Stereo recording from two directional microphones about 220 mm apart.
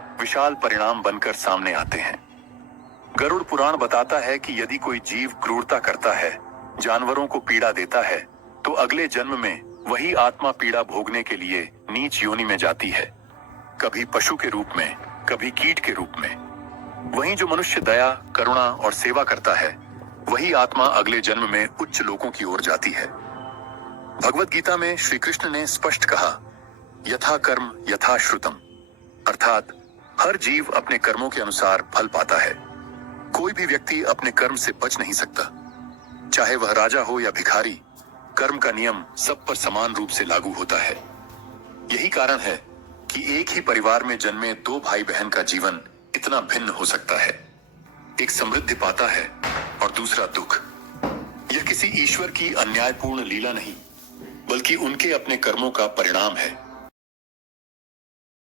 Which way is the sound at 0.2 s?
10° right (ahead or behind).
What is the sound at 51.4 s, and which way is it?
Music, 15° right (ahead or behind).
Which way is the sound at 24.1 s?
15° right (ahead or behind).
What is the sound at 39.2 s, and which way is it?
A man's voice, 15° right (ahead or behind).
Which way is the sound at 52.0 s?
15° right (ahead or behind).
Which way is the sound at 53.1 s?
35° right (ahead or behind).